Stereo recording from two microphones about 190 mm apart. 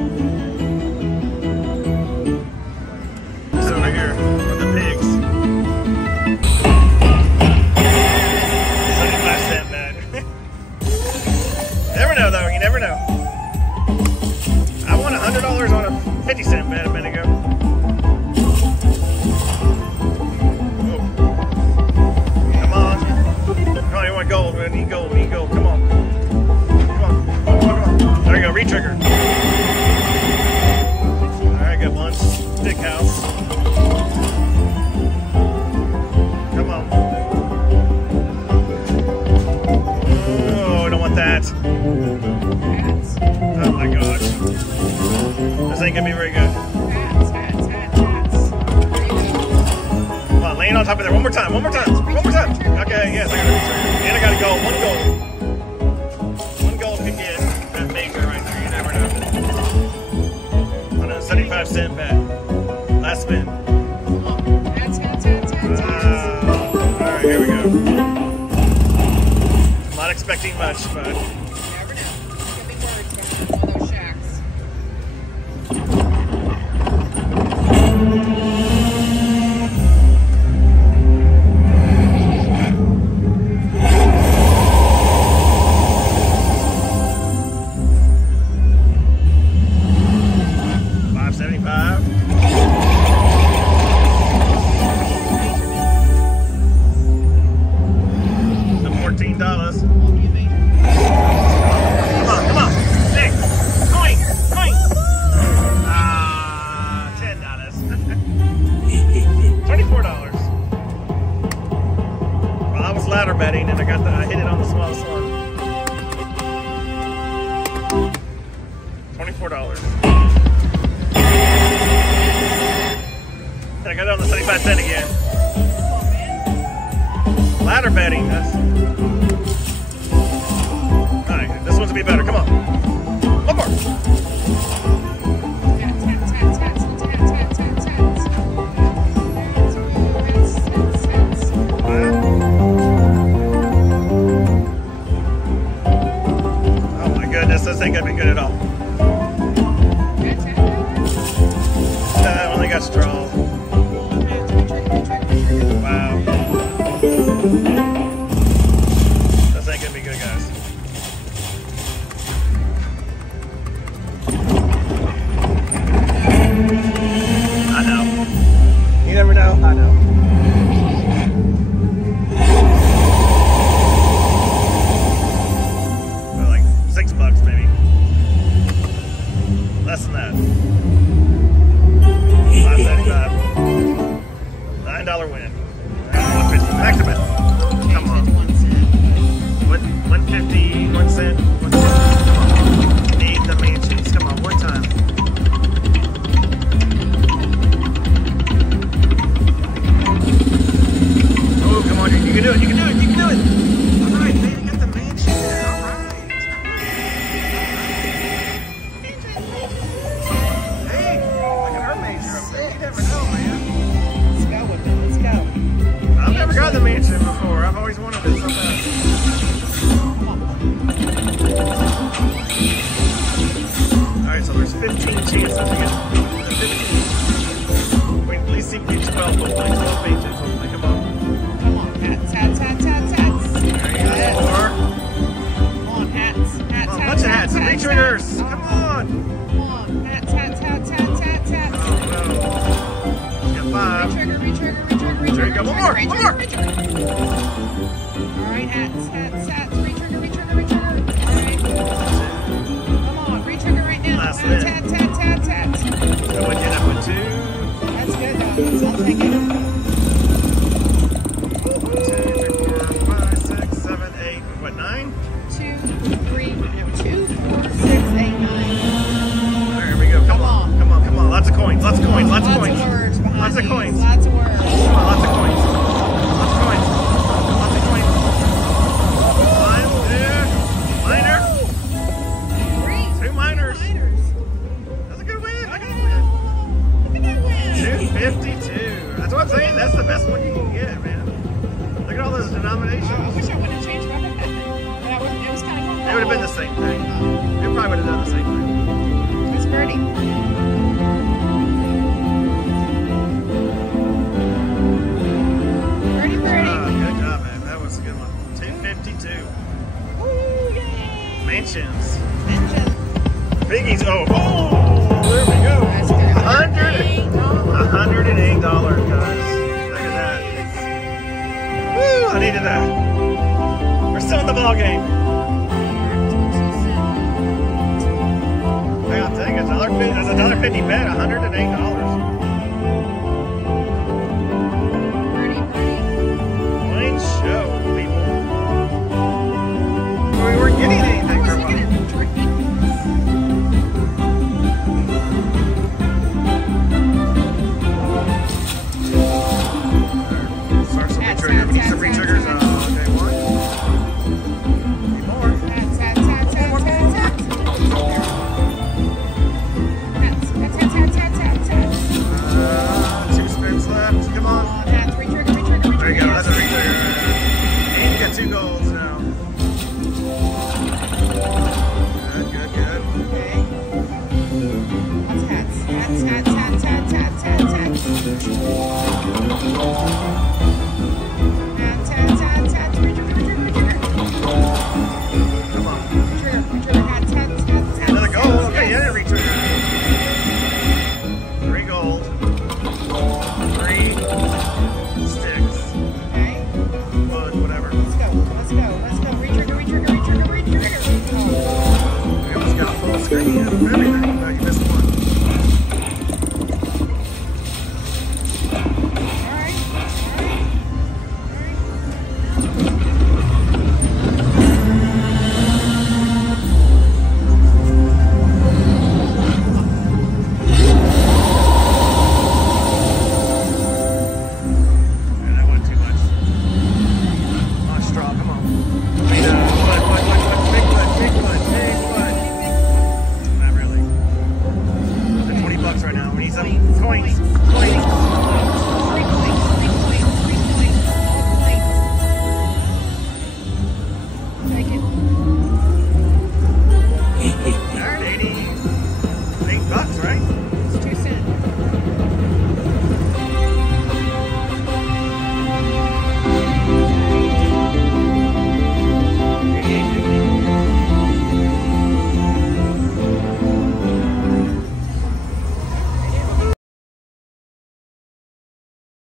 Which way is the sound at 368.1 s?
15° left (ahead or behind).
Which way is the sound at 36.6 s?
5° left (ahead or behind).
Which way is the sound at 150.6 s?
5° left (ahead or behind).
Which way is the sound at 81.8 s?
Centre (ahead or behind).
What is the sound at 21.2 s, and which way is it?
Music, 5° left (ahead or behind).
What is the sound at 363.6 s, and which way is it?
Music, 15° left (ahead or behind).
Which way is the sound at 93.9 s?
5° left (ahead or behind).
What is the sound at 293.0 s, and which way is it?
Music, 40° right (ahead or behind).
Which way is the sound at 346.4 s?
5° left (ahead or behind).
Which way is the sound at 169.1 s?
15° right (ahead or behind).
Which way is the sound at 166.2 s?
Centre (ahead or behind).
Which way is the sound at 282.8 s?
10° left (ahead or behind).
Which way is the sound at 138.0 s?
5° left (ahead or behind).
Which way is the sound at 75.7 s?
Centre (ahead or behind).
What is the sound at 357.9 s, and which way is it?
Music, 5° left (ahead or behind).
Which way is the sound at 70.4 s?
Centre (ahead or behind).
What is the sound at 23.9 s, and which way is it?
Music, centre (ahead or behind).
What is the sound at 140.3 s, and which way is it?
Music, 5° left (ahead or behind).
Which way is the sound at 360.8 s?
40° right (ahead or behind).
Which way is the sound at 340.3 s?
10° left (ahead or behind).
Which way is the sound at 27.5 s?
5° left (ahead or behind).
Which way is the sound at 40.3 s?
Centre (ahead or behind).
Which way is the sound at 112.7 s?
5° left (ahead or behind).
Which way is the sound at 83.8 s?
Centre (ahead or behind).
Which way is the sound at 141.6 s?
5° left (ahead or behind).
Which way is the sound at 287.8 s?
5° left (ahead or behind).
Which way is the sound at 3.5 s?
5° left (ahead or behind).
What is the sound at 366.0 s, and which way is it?
Music, 15° left (ahead or behind).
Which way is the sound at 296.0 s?
5° left (ahead or behind).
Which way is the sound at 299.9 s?
5° left (ahead or behind).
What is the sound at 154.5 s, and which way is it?
Music, 5° left (ahead or behind).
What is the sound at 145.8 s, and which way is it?
Music, 5° left (ahead or behind).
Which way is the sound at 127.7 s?
Centre (ahead or behind).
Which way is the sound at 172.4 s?
Centre (ahead or behind).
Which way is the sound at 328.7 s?
5° left (ahead or behind).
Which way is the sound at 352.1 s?
15° left (ahead or behind).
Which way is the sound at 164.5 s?
5° left (ahead or behind).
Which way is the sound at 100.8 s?
Centre (ahead or behind).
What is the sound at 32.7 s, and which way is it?
Music, centre (ahead or behind).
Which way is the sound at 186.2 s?
5° left (ahead or behind).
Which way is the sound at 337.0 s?
Centre (ahead or behind).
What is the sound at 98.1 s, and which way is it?
Vehicle, centre (ahead or behind).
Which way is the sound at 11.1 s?
Centre (ahead or behind).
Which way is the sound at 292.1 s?
5° left (ahead or behind).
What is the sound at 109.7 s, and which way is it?
Music, centre (ahead or behind).